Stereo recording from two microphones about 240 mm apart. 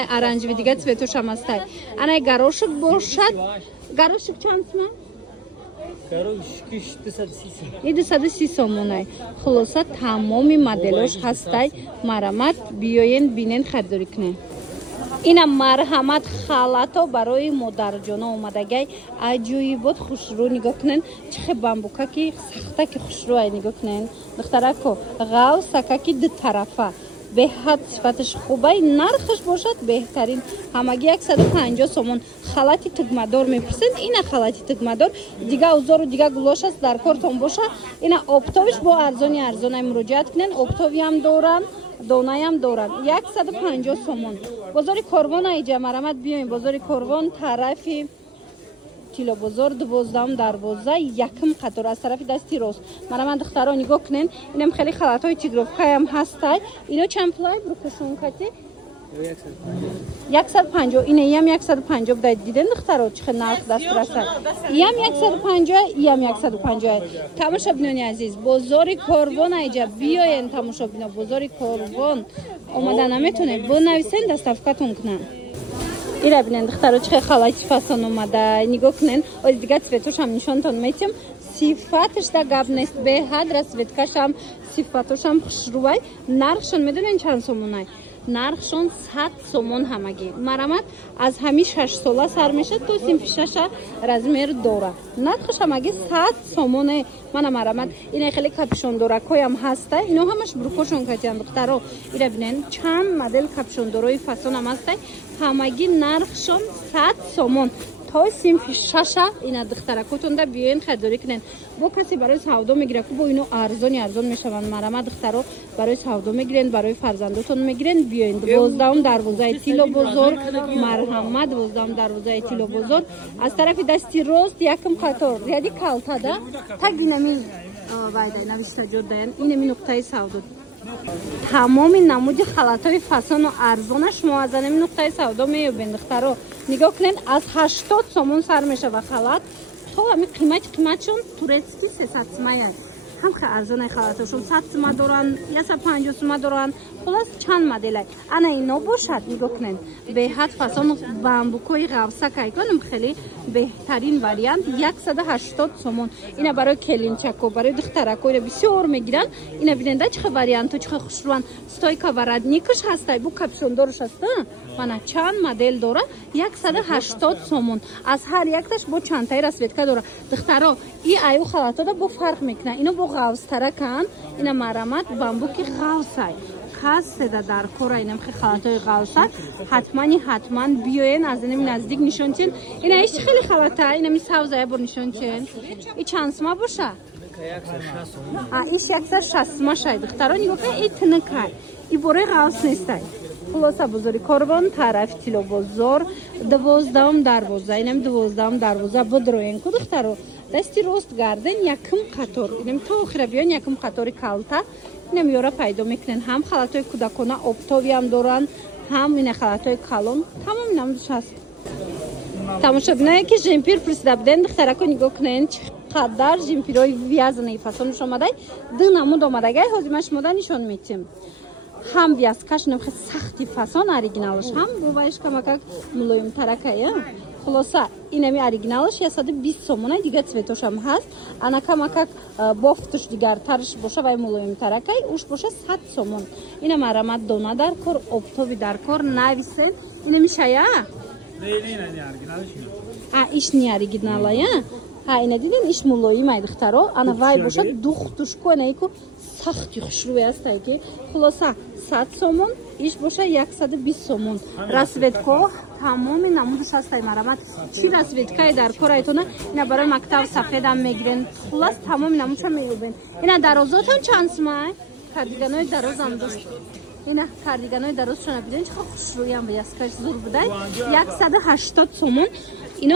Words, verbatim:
оранжевый цвету шамастай. Она и горошек бошат. Горошек чансма? Горошек иду саду сисом онай. Хлоса тамоми моделош хастай. Марамат биоен бинен хардорикне. Ина марҳамат халато барои модарҷона омадагай аҷоибот хушрӯ нигоҳ кунен чихе бамбука ки сахта ки хушрӯ ай нигоҳ кунен духтарако ғавсака ки ду тарафа беҳад сифаташ хубай нархаш бошад беҳтарин ҳамагӣ саду панҷоҳ сомон халати тугмадор мепурсед ина халати тугмадор дига узору дига гулош аст дар кортон боша ина оптовиш бо арзони арзонай муроҷиат кунен оптовиам доран донаям дорад сад و پنجاه сомон бозори корвон айҷа марамат биёем бозори корвон тарафи тило бозор дувоздам дарвоза якм қатор аз тарафи дасти рост марамат духтаро нигоҳ кунен инам хеле халатҳои тигровкаям ҳастай ино чанд пулай буркушонкати сад و پنجاه ина иям сад و پنجاه бдайд диден духтаро чихе нарх даст расад иям сад و پنجاه иям сад و پنجاه тамошобинони азиз бозори корвон айҷа биёен тамошобино бозори корвон омада наметонед бинависен доставкатон кунам ира бинен духтаро чихе халати фасон омада нигоҳ кунен оз дига цветушам нишонтон метем сифаташ да гап нест беҳад расветкашам сифатушам хушрӯай нархшон медонен чанд сомонай нархшон сад сомон ҳамагӣ марамат аз ҳами шаш сола сар мешад то синфи шаша размер дора нархаш ҳамагӣ сад сомоне мана марамат ина хеле капшондоракоям ҳаста ино ҳамаш брукошон катиам духтаро ира бинен чанд модел капшондорои фасонам ҳастай ҳамагӣ нархшон сад сомон то синфи шаша ина духтаракотонда биёен харидорӣ кунен бо касе барои савдо мегирад бо ино арзони арзон мешаванд марамат духтаро барои савдо мегирен барои фарзандотон мегирен биёен дувоздам дарвозаи тило бозор марҳамат дувоздам дарвозаи тило бозор аз тарафи дасти рост якм қатор яди калтада так инами вайдай навишта ҷурдаян инами нуқтаи савдо тамоми намуди халатҳои фасону арзона шумо аз анами нуқтаи савдо меёбен духтаро нигоҳ кунед аз ҳаштод сомон сар мешава халат то ҳами қимати қиматшон турецки сесад симаяд ҳам хе арзонаи халатошон сад сима доранд сад و پنجاه сима доранд хулос чанд моделай ана ино бошад нигоҳ кунед беҳад фасону бамбукои ғавсакай конам хеле беҳтарин вариант сад و ҳаштод сомон ина барои келинчако барои духтаракоира бисёр мегиранд ина биненда чихе варианту чихе хушрӯанд стойка воротникаш ҳастай бу капшондораш аста мана чанд модел дора сад و ҳаштод сомон аз ҳар якташ бо чандтаи расветка дора духтаро и аю халатода бо фарқ мекунад ино бо ғавстаракан ина марамат бамбуки ғавсай каседа дар кора инам хе халатои ғавса ҳатмани ҳатман биёен аз инами наздик нишонтин ина иш хеле халата инами савзая бор нишонтин и чанд сима боша иш сад و шаст сима шай духтаро нигоҳ кунед и тинакай и бораи ғавс нестай хулоса бозори корвон тарафи тило бозор дувоздам дарвоза инами дувоздам дарвоза будроенку духтаро дасти рост гарден якм қатор инами то охира биён якм қатори калта инам ёра пайдо мекунен ҳам халатҳои кӯдакона оптовиам доранд ҳам ина халатҳои калон тамоми намудаш ҳаст тамошобиное ки жемпир пурсида буден духтарако нигоҳ кунен чӣ қадар жемпирои вязанаи фасонуш омадай ду намуд омадагай ҳозир ма шумода нишон метем ҳам вязкаш инам хе сахти фасон оригиналаш ҳам бовайш камакак мулоимтаракая хулоса инами оригиналаш сад و бист сомона дига цветошам ҳаст ана камакак бофтуш дигартарш боша вай мулоимтаракай уш боша сад сомон ина марамат дона дар кор оптови дар кор нависен инами шая а иш не оригиналая ҳа ина диден иш мулоимай духтаро ана вай боша духтушко инаику сахти хушрӯи астай ки хулоса сад сомон иш боша сад و бист сомон расветко тамоми намудаш ҳастай марамат чӣ расветкае дар корайтона ина барои мактаб сафедам мегирен хулас тамоми намудша меёбен ина дарозотон чанд симай кардиганои дарозам дост ина кардиганои дарозшона биден чихе хушрӯям вязкаш зур будай сад و ҳаштод сомон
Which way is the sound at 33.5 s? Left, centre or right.
Centre.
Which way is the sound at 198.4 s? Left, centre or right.
Centre.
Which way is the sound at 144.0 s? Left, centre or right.
Right.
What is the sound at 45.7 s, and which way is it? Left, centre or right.
Speech, left.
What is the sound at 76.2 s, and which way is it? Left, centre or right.
Speech, centre.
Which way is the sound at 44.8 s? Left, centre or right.
Centre.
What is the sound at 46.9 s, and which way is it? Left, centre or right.
Speech, centre.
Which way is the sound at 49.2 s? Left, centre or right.
Left.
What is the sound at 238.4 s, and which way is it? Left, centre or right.
A woman's voice, centre.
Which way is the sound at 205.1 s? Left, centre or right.
Centre.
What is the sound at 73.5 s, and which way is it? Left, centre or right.
Speech, centre.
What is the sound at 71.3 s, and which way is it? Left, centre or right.
Speech, left.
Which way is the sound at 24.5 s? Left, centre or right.
Centre.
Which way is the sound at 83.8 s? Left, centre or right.
Centre.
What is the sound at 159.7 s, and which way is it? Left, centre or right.
A woman's voice, centre.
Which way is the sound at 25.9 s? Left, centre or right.
Centre.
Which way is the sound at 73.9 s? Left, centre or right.
Centre.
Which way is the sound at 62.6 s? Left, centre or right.
Centre.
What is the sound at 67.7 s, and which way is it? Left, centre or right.
A woman's voice, centre.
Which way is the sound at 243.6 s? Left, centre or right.
Left.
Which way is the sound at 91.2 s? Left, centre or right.
Centre.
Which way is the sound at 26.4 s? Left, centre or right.
Centre.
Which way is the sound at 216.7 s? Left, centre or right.
Centre.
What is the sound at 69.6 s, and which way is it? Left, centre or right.
A woman's voice, centre.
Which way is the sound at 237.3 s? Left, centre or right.
Left.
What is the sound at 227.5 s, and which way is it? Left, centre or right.
A woman's voice, centre.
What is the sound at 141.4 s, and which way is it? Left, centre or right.
Speech, right.